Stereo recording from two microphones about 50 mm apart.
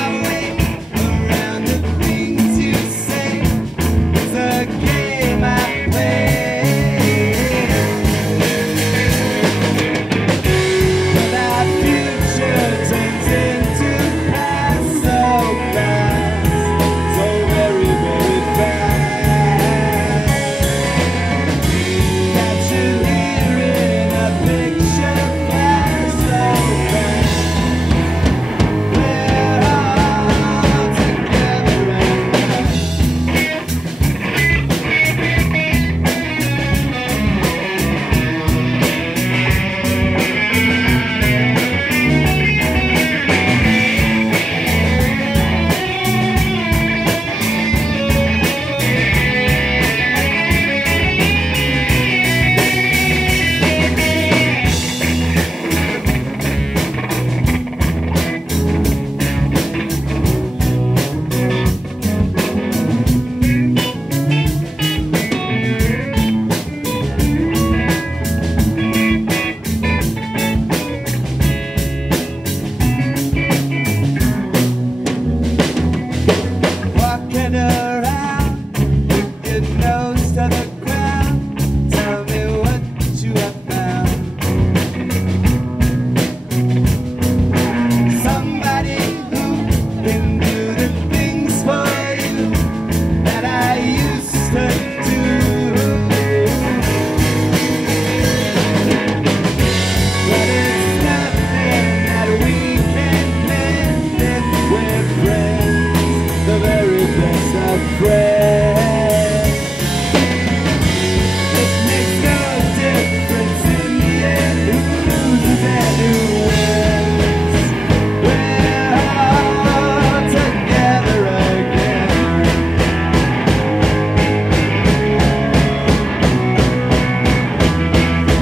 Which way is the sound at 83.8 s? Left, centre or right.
Centre.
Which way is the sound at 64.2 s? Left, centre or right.
Centre.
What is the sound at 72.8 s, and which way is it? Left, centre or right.
Music, centre.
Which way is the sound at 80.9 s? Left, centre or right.
Centre.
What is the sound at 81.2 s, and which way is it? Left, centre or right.
Music, centre.